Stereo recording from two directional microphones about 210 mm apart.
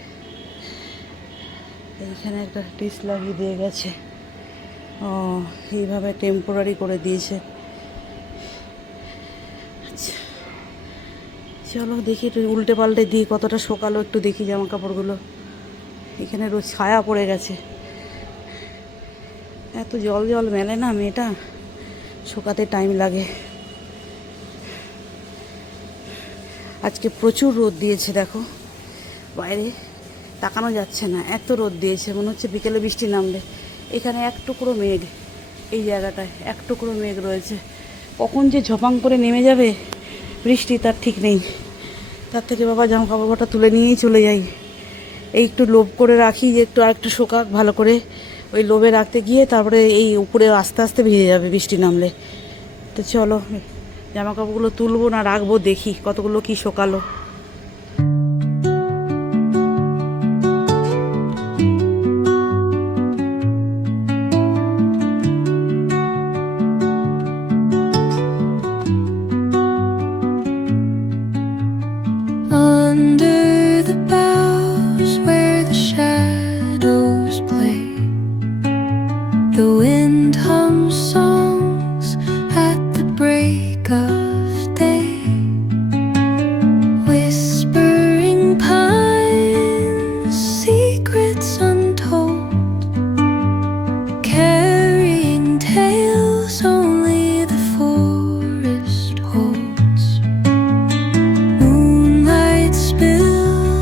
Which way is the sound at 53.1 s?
20° left (ahead or behind).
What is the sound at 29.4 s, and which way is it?
Speech, 15° left (ahead or behind).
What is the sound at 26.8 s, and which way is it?
Speech, 15° left (ahead or behind).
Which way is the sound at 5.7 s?
20° left (ahead or behind).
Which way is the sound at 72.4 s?
Centre (ahead or behind).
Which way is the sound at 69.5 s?
25° right (ahead or behind).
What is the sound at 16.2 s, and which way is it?
A man's voice, 15° left (ahead or behind).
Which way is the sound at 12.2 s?
30° left (ahead or behind).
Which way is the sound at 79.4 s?
Centre (ahead or behind).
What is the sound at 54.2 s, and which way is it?
Speech, centre (ahead or behind).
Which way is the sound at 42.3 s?
20° left (ahead or behind).